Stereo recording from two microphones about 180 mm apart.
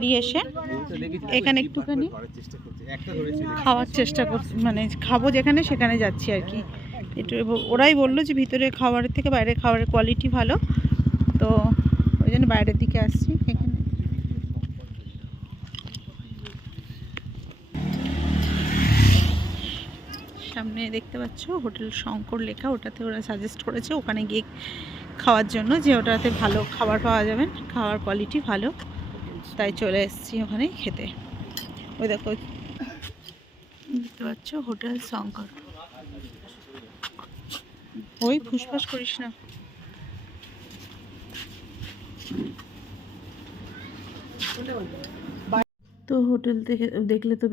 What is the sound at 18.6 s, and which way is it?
Vehicle, 50° left (ahead or behind).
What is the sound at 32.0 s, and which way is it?
Speech, 15° right (ahead or behind).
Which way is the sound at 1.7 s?
25° left (ahead or behind).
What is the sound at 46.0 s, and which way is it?
Speech, 15° left (ahead or behind).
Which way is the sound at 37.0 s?
5° left (ahead or behind).